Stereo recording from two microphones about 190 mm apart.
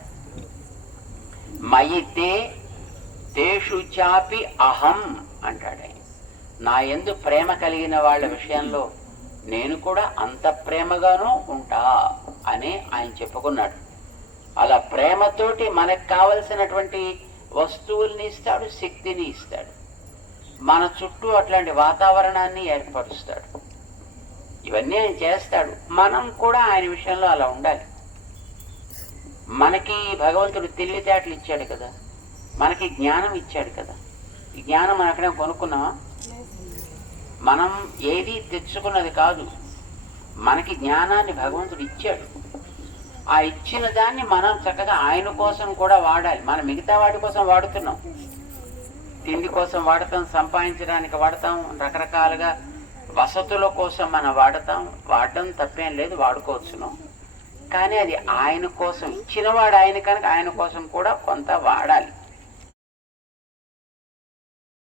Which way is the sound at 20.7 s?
25° left (ahead or behind).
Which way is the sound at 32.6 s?
20° left (ahead or behind).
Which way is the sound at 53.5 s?
15° left (ahead or behind).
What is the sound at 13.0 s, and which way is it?
Speech, 20° left (ahead or behind).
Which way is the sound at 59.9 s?
40° left (ahead or behind).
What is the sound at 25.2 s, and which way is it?
Speech, 25° left (ahead or behind).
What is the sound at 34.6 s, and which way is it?
Speech, 35° left (ahead or behind).